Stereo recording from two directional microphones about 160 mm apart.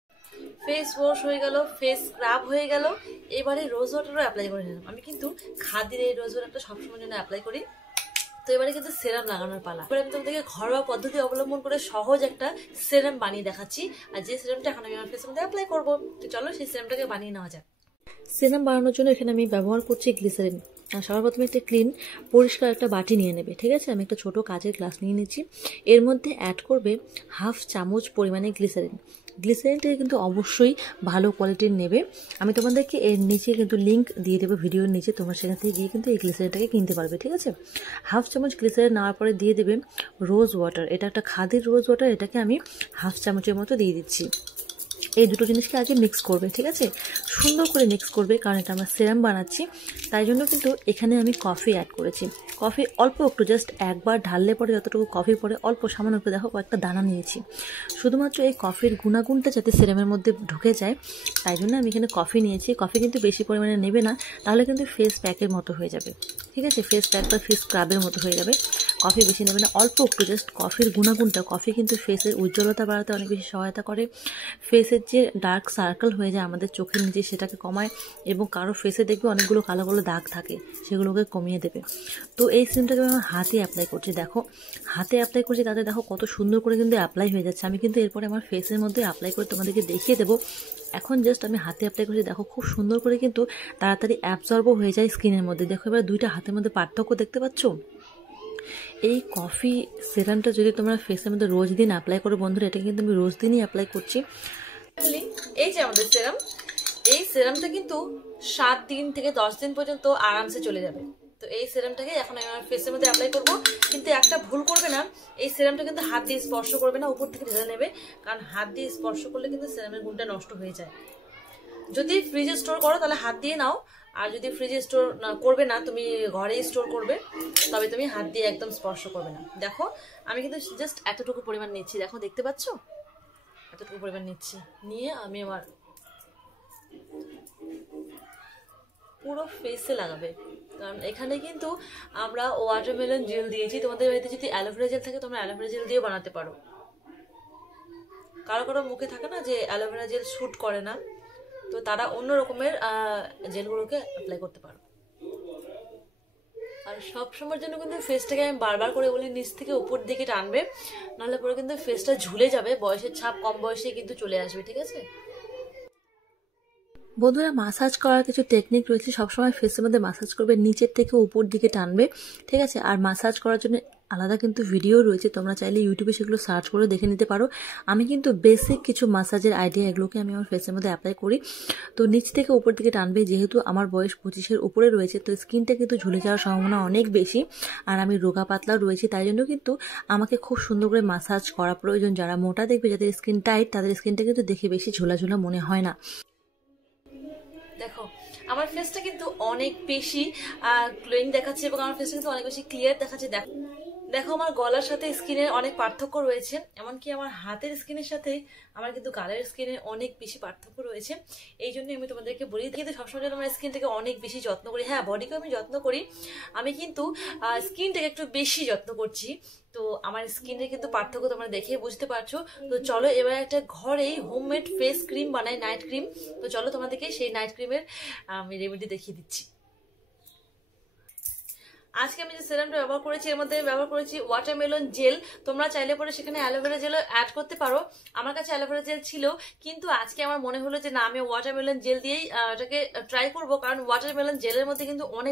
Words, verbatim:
Face wash হয়ে গেল, face scrub হয়ে গেল, এবারে রোজ ওয়াটারও অ্যাপ্লাই করে নিলাম। আমি কিন্তু খাদির এই রোজ ওয়াটারটা সবসময় জন্য অ্যাপ্লাই করি। তো এবারে কিন্তু সেরাম লাগানোর পালা। এবারে আমি তোমাদেরকে ঘরোয়া পদ্ধতি অবলম্বন করে সহজ একটা সেরাম বানিয়ে দেখাচ্ছি, আর যে সেরামটা এখন আমি আমার ফেসের মধ্যে অ্যাপ্লাই করবো। তো চলো সেই সেরামটাকে বানিয়ে নেওয়া যাক। সেরাম বানানোর জন্য এখানে আমি ব্যবহার করছি গ্লিসারিন। আর সবার প্রথমে একটা ক্লিন পরিষ্কার একটা বাটি নিয়ে নেবে, ঠিক আছে। আমি একটা ছোট কাচের গ্লাস নিয়ে নিচ্ছি। এর মধ্যে অ্যাড করবে হাফ চামচ পরিমাণে গ্লিসারিন। গ্লিসারিনটাকে কিন্তু অবশ্যই ভালো কোয়ালিটির নেবে। আমি তোমাদেরকে এর নিচে কিন্তু লিঙ্ক দিয়ে দেবো ভিডিওর নিচে, তোমরা সেখান থেকে গিয়ে কিন্তু এই গ্লিসারিনটাকে কিনতে পারবে, ঠিক আছে। হাফ চামচ গ্লিসারিন নেওয়ার পরে দিয়ে দেবে রোজ ওয়াটার। এটা একটা খাদির রোজ ওয়াটার, এটাকে আমি হাফ চামচের মতো দিয়ে দিচ্ছি। এই দুটো জিনিসকে আগে মিক্স করবে, ঠিক আছে, সুন্দর করে মিক্স করবে, কারণ এটা আমরা সেরাম বানাচ্ছি। তাই জন্য কিন্তু এখানে আমি কফি অ্যাড করেছি। কফি অল্প একটু, জাস্ট একবার ঢাললে পরে যতটুকু কফি পরে অল্প সামান্য একটু, দেখো কয়েকটা দানা নিয়েছি। শুধুমাত্র এই কফির গুণাগুণটা যাতে সেরামের মধ্যে ঢুকে যায় তাই জন্য আমি এখানে কফি নিয়েছি। কফি কিন্তু বেশি পরিমাণে নেবে না, তাহলে কিন্তু ফেস প্যাকের মতো হয়ে যাবে, ঠিক আছে, ফেস প্যাক বা ফেস স্ক্রাবের মতো হয়ে যাবে। কফি বেশি নেবে না, অল্প একটু, জাস্ট কফির গুণাগুণটা। কফি কিন্তু ফেসের উজ্জ্বলতা বাড়াতে অনেক বেশি সহায়তা করে। ফেসের যে ডার্ক সার্কেল হয়ে যায় আমাদের চোখের নিচে সেটাকে কমায়, এবং কারো ফেসে দেখবে অনেকগুলো কালো কালো দাগ থাকে সেগুলোকে কমিয়ে দেবে। তো এই ক্রিমটাকে আমি হাতে অ্যাপ্লাই করছি। দেখো হাতে অ্যাপ্লাই করছি, তাতে দেখো কত সুন্দর করে কিন্তু অ্যাপ্লাই হয়ে যাচ্ছে। আমি কিন্তু এরপরে আমার ফেসের মধ্যে অ্যাপ্লাই করে তোমাদেরকে দেখিয়ে দেবো। এখন জাস্ট আমি হাতে অ্যাপ্লাই করছি, দেখো খুব সুন্দর করে কিন্তু তাড়াতাড়ি অ্যাবজর্বও হয়ে যায় স্কিনের মধ্যে। দেখো এবার দুইটা হাতের মধ্যে পার্থক্য দেখতে পাচ্ছ। এই কফি সেরামটা যদি তোমরা ফেসের মধ্যে রোজ দিন অ্যাপ্লাই করো বন্ধুরা, এটা কিন্তু আমি রোজ দিনই অ্যাপ্লাই করছি। এই যে আমাদের সেরাম, এই সেরামটা কিন্তু সাত দিন থেকে দশ দিন পর্যন্ত আরামসে চলে যাবে। তো এই সেরামটাকে এখন আমি আমার ফেসের মধ্যে অ্যাপ্লাই করবো। কিন্তু একটা ভুল করবে না, এই সেরামটা কিন্তু হাত দিয়ে স্পর্শ করবে না, উপর থেকে ঢেলে নেবে, কারণ হাত দিয়ে স্পর্শ করলে কিন্তু সেরামের গুণটা নষ্ট হয়ে যায়। যদি ফ্রিজে স্টোর করো তাহলে হাত দিয়ে নাও, আর যদি ফ্রিজে স্টোর করবে না, তুমি ঘরেই স্টোর করবে, তবে তুমি হাত দিয়ে একদম স্পর্শ করবে না। দেখো আমি কিন্তু জাস্ট এতটুকু পরিমাণ নিচ্ছি, দেখো দেখতে পাচ্ছ, এতটুকু পরিমাণ নিচ্ছি, নিয়ে আমি আমার পুরো ফেসে লাগাবে। কারণ এখানে কিন্তু আমরা ওয়াটারমেলন জেল দিয়েছি, তোমাদের বাড়িতে যদি অ্যালোভেরা জেল থাকে তোমরা অ্যালোভেরা জেল দিয়েও বানাতে পারো। কারো কারো মুখে থাকে না যে অ্যালোভেরা জেল শ্যুট করে না, তো তারা অন্য রকমের জেলগুলোকে অ্যাপ্লাই করতে পারো। আর সব সময়ের জন্য কিন্তু ফেসটাকে আমি বারবার করে বলি নিচ থেকে উপর দিকে টানবে, নাহলে পরে কিন্তু ফেসটা ঝুলে যাবে, বয়সের ছাপ কম বয়সে কিন্তু চলে আসবে, ঠিক আছে। বন্ধুরা মাসাজ করার কিছু টেকনিক রয়েছে, সবসময় ফেসের মধ্যে মাসাজ করবে, নিচের থেকে উপর দিকে টানবে, ঠিক আছে। আর মাসাজ করার জন্য আলাদা কিন্তু ভিডিও রয়েছে, তোমরা চাইলে ইউটিউবে সেগুলো সার্চ করে দেখে নিতে পারো। আমি কিন্তু বেসিক কিছু মাসাজের আইডিয়া এগুলোকে আমি আমার ফেসের মধ্যে অ্যাপ্লাই করি। তো নিচ থেকে উপর দিকে টানবে, যেহেতু আমার বয়স পঁচিশের উপরে রয়েছে, তো স্কিনটা কিন্তু ঝুলে যাওয়ার সম্ভাবনা অনেক বেশি, আর আমি রোগা পাতলাও রয়েছি, তাই জন্য কিন্তু আমাকে খুব সুন্দর করে মাসাজ করা প্রয়োজন। যারা মোটা দেখবে, যাদের স্কিন টাইট, তাদের স্কিনটা কিন্তু দেখে বেশি ঝোলা ঝোলা মনে হয় না। দেখো আমার ফেসটা কিন্তু অনেক বেশি গ্লোয়িং দেখাচ্ছে, এবং আমার ফেসটা কিন্তু অনেক বেশি ক্লিয়ার দেখাচ্ছে। দেখো দেখো আমার গলার সাথে স্কিনের অনেক পার্থক্য রয়েছে, এমনকি আমার হাতের স্কিনের সাথে আমার কিন্তু গালের স্কিনের অনেক বেশি পার্থক্য রয়েছে। এই জন্য আমি তোমাদেরকে বলি, কিন্তু সবসময় আমার স্কিনটাকে অনেক বেশি যত্ন করি। হ্যাঁ, বডিকে আমি যত্ন করি, আমি কিন্তু স্কিনটাকে একটু বেশি যত্ন করছি। তো আমার স্কিনের কিন্তু পার্থক্য তোমরা দেখে বুঝতে পারছো। তো চলো এবার একটা ঘরেই হোমমেড ফেস ক্রিম বানাই, নাইট ক্রিম। তো চলো তোমাদেরকে সেই নাইট ক্রিমের আমি রেমেডি দেখিয়ে দিচ্ছি। আজকে আমি যে সেরামটা ব্যবহার করেছি, এর মধ্যে ব্যবহার করেছি ওয়াটারমেলন জেল। তোমরা চাইলে পরে সেখানে অ্যালোভেরা জেল অ্যাড করতে পারো। আমার কাছে অ্যালোভেরা জেল ছিল, কিন্তু আজকে আমার মনে হলো যে না, আমি ওয়াটারমেলন জেল দিয়েই এটাকে ট্রাই করবো, কারণ ওয়াটারমেলন জেলের মধ্যে কিন্তু অনেক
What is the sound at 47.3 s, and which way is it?
Speech, centre (ahead or behind).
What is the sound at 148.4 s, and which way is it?
A woman's voice, centre (ahead or behind).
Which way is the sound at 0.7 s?
Centre (ahead or behind).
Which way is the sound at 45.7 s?
15° right (ahead or behind).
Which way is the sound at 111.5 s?
Centre (ahead or behind).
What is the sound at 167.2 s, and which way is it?
Speech, 20° right (ahead or behind).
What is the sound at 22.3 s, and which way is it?
Speech, 10° right (ahead or behind).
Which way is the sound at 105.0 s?
Centre (ahead or behind).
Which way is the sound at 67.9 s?
Centre (ahead or behind).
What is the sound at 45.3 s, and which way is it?
Speech, 5° right (ahead or behind).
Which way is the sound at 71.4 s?
10° right (ahead or behind).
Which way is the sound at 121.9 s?
5° right (ahead or behind).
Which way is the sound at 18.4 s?
15° right (ahead or behind).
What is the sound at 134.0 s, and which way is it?
A woman's voice, centre (ahead or behind).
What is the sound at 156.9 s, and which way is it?
A woman's voice, centre (ahead or behind).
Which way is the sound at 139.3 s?
Centre (ahead or behind).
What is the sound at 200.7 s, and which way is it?
A woman's voice, centre (ahead or behind).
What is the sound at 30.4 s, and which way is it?
Speech, 25° right (ahead or behind).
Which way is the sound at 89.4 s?
10° right (ahead or behind).